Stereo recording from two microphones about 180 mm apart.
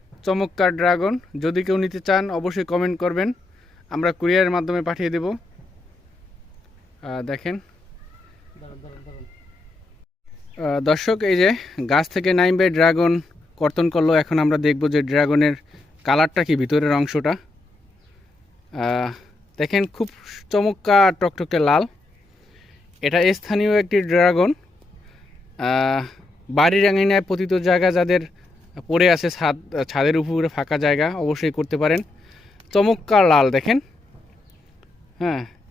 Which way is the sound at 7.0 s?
5° left (ahead or behind).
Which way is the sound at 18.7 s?
Centre (ahead or behind).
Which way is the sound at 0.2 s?
Centre (ahead or behind).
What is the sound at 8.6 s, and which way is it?
Speech, 35° left (ahead or behind).